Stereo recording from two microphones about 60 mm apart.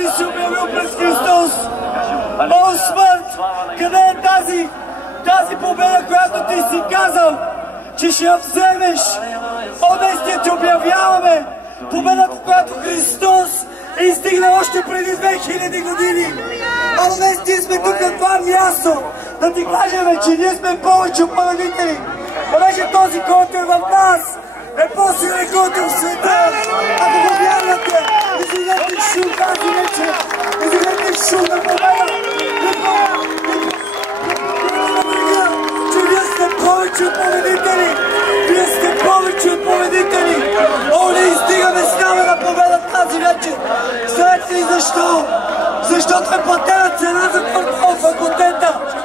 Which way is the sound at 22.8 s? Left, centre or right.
Left.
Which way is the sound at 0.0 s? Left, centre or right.
Left.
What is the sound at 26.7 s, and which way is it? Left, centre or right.
Speech, right.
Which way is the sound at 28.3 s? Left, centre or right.
Right.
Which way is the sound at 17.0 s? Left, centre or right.
Left.